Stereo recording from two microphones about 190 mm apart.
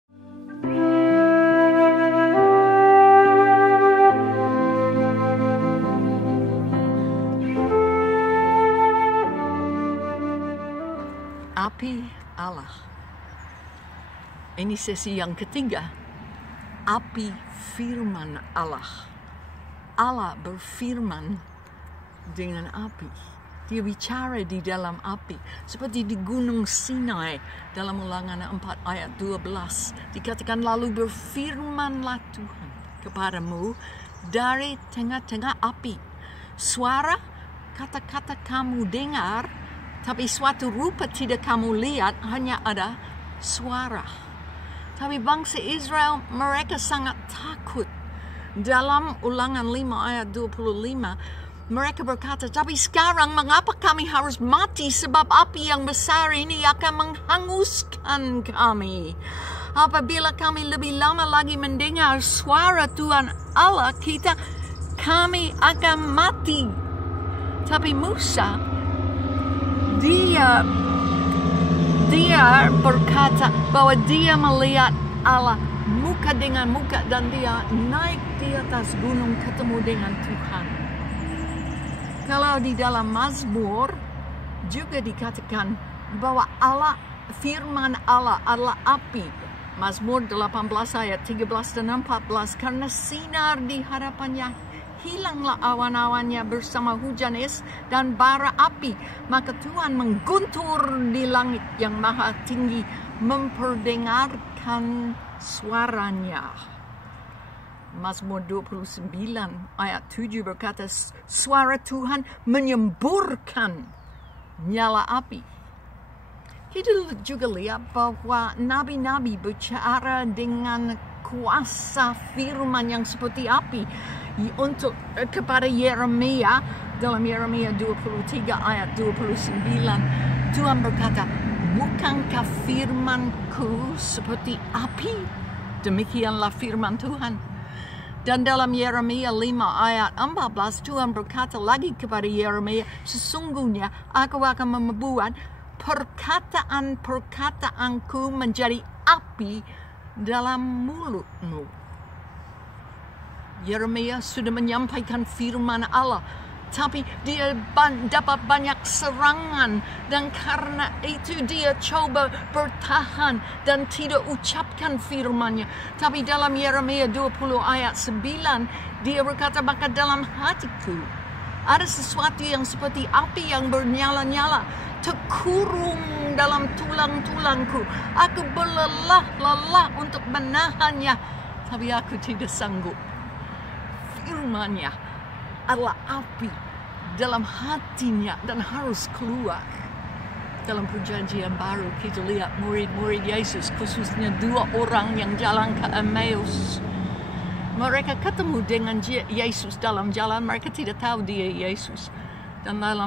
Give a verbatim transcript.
Api Allah. Ini sesi yang ketiga. Api firman Allah. Allah berfirman dengan api. Dia bicara di dalam api. Seperti di Gunung Sinai dalam Ulangan empat ayat dua belas. Dikatakan lalu berfirmanlah Tuhan kepadamu dari tengah-tengah api. Suara kata-kata kamu dengar, tapi suatu rupa tidak kamu lihat, hanya ada suara. Tapi bangsa Israel mereka sangat takut. Dalam Ulangan lima ayat dua puluh lima, mereka berkata, tapi sekarang mengapa kami harus mati sebab api yang besar ini akan menghanguskan kami. Apabila kami lebih lama lagi mendengar suara Tuhan Allah kita, kami akan mati. Tapi Musa, Dia, dia berkata bahwa dia melihat Allah muka dengan muka dan dia naik di atas gunung ketemu dengan Tuhan. Kalau di dalam Mazmur juga dikatakan bahwa Allah, firman Allah adalah api. Mazmur delapan belas ayat tiga belas dan empat belas. Karena sinar di hadapannya, hilanglah awan-awannya bersama hujan es dan bara api. Maka Tuhan mengguntur di langit yang maha tinggi, memperdengarkan suaranya. Mazmur dua puluh sembilan ayat tujuh berkata, suara Tuhan menyemburkan nyala api. Kita juga lihat bahwa nabi-nabi bicara dengan kuasa firman yang seperti api. Untuk kepada Yeremia dalam Yeremia dua puluh tiga ayat dua puluh sembilan, Tuhan berkata, bukankah firmanku seperti api? Demikianlah firman Tuhan. Dan dalam Yeremia lima ayat empat belas, Tuhan berkata lagi kepada Yeremia, sesungguhnya aku akan membuat perkataan-perkataanku menjadi api dalam mulutmu. Yeremia sudah menyampaikan firman Allah, tapi dia dapat banyak serangan, dan karena itu dia coba bertahan dan tidak ucapkan firman-Nya. Tapi dalam Yeremia dua puluh ayat sembilan, dia berkata, maka dalam hatiku ada sesuatu yang seperti api yang bernyala-nyala, terkurung dalam tulang-tulangku. Aku berlelah-lelah untuk menahannya, tapi aku tidak sanggup. Firman-Nya adalah api dalam hatinya dan harus keluar. Dalam perjanjian baru kita lihat murid-murid Yesus, khususnya dua orang yang jalan ke Emmaus. Mereka ketemu dengan Yesus dalam jalan, mereka tidak tahu dia Yesus. Dan dalam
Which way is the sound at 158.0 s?
Centre (ahead or behind).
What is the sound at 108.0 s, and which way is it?
Speech, 10° right (ahead or behind).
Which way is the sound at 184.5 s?
5° right (ahead or behind).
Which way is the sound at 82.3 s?
10° right (ahead or behind).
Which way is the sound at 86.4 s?
10° right (ahead or behind).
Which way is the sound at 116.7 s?
5° right (ahead or behind).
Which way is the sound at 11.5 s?
Centre (ahead or behind).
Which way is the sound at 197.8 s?
5° right (ahead or behind).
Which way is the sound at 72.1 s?
5° right (ahead or behind).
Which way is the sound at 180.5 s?
Centre (ahead or behind).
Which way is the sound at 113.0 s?
10° right (ahead or behind).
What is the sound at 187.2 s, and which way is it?
Speech, 5° right (ahead or behind).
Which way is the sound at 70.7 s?
25° right (ahead or behind).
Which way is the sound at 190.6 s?
5° right (ahead or behind).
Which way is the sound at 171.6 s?
5° right (ahead or behind).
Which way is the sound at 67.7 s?
5° right (ahead or behind).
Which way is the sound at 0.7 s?
Centre (ahead or behind).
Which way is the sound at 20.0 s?
Centre (ahead or behind).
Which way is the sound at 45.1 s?
5° left (ahead or behind).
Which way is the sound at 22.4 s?
5° right (ahead or behind).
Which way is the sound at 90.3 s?
5° right (ahead or behind).